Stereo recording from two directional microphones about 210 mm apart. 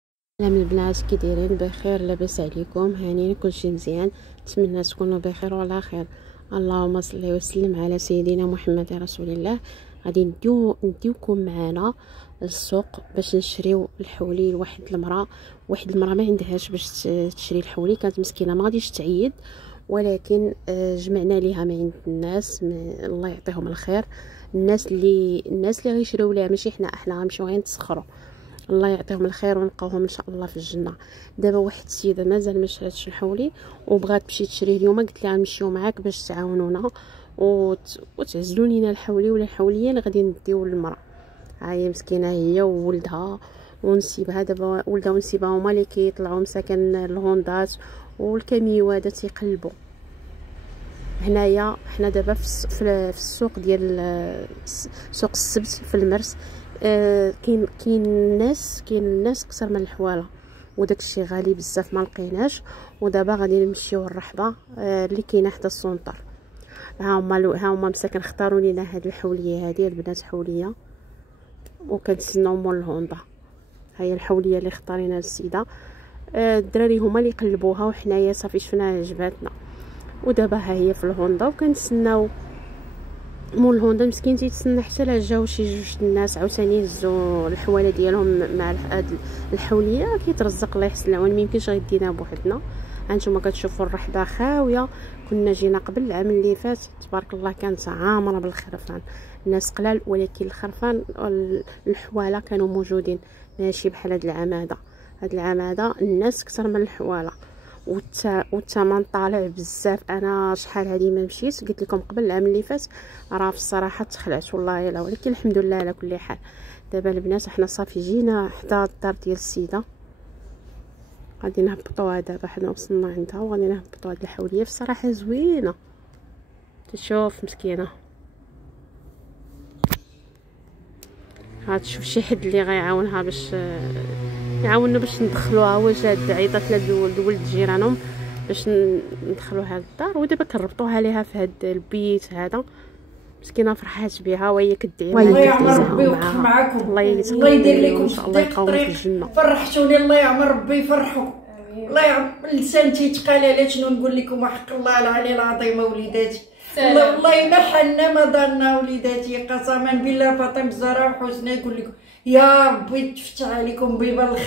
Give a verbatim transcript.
سلام البنات، كي دايرين؟ بخير؟ لاباس عليكم؟ هانيين؟ كلشي مزيان؟ نتمنى تكونوا بخير وعلى خير. اللهم صل وسلم على سيدنا محمد رسول الله. غادي نديو نديوكم معنا للسوق باش نشريو الحولي لواحد المراه واحد المراه ما عندهاش باش تشري الحولي، كانت مسكينه ما غاديش تعيد، ولكن جمعنا ليها من عند الناس، الله يعطيهم الخير. الناس اللي الناس اللي غيشريو ليها، ماشي حنا احنا غنمشيو غير نتسخروا، الله يعطيهم الخير ونلقاوهم ان شاء الله في الجنه. دابا واحد السيده مازال ما شراتش الحولي وبغات تمشي تشريه اليوم، قلت لها نمشيو معاك باش تعاونونا وتعزلوا لينا الحولي ولا الحوليه اللي غادي نديو للمراه. هاهي مسكينه هي وولدها ونسيبها، دابا ولدها ونسيبها هما اللي كيطلعوا مساكن الهوندات والكاميوات تيقلبوا. هنايا حنا دابا في السوق ديال سوق السبت في المرس. آه كاين كاين الناس كاين الناس اكثر من الحواله، وداك الشيء غالي بزاف ما لقيناش. ودابا غادي نمشيو للرحبه آه اللي كاينه حدا السونطر. ها هما ها هما مساكن اختاروا لينا هاد الحوليه، هذه البنات حوليه وكنتسناو مول الهوندا. هي الحوليه اللي اختارينا للسيده. آه الدراري هما اللي قلبوها وحنايا صافي شفناها عجباتنا، ودابا ها هي في الهوندا وكنتسناو مول الهوندا. مسكين تيتسنى حتى لا جاو شي جوج الناس عاوتاني هزوا الحواله ديالهم مع هاد الحوليه. كيترزق الله يحسن العون، ميمكنش غيدينا بوحدنا. هانتوما كتشوفوا الرحبه خاويه. كنا جينا قبل العام اللي فات، تبارك الله كانت عامره بالخرفان، الناس قلال، ولكن الخرفان الحواله كانوا موجودين، ماشي بحال هاد العام هذا. هاد العام هذا الناس اكثر من الحواله والثمن طالع بزاف. انا شحال هادي ما مشيت، قلت لكم قبل العام اللي فات راه في الصراحه تخلعت والله الا، ولكن الحمد لله على كل حال. دابا البنات حنا صافي جينا حدا الدار ديال السيده، غادي نهبطوها دابا. حنا وصلنا عندها وغادي نهبطوا هاد الحوليه. في الصراحه زوينه، تشوف مسكينه. هاتشوف شي حد اللي غيعاونها باش يعاوننا باش ندخلوها. واش هاد عيطات لولد جيرانهم باش ندخلوها للدار، ودابا كنربطوها ليها في هاد البيت هذا. مسكينه فرحات بها وهي كدعي الله يعمر ربي ويوقف معاكم، الله يدير لكم في الطريق في الجنه. فرحتوني، الله يعمر ربي يفرحكم. الله يعمر اللسان تيتقال على شنو نقول لكم، حق الله العلي العظيم وليداتي. والله ما حنا ما ضلنا وليداتي، قسما بالله. فاطمه الزهراء وحسنى يقول لكم يا ربي تفتح عليكم بيبان الخير.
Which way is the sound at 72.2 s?
10° left (ahead or behind).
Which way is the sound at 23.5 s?
20° right (ahead or behind).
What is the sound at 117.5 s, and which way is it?
Speech, 10° right (ahead or behind).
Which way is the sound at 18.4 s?
35° right (ahead or behind).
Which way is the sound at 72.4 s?
5° right (ahead or behind).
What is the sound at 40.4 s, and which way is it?
Speech, 15° right (ahead or behind).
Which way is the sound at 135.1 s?
15° right (ahead or behind).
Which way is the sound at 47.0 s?
10° right (ahead or behind).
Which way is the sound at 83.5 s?
5° right (ahead or behind).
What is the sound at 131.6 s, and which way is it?
Speech, centre (ahead or behind).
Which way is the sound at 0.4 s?
35° right (ahead or behind).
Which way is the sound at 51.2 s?
10° right (ahead or behind).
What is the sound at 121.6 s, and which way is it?
Speech, 10° right (ahead or behind).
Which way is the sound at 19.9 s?
15° right (ahead or behind).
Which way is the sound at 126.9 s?
5° right (ahead or behind).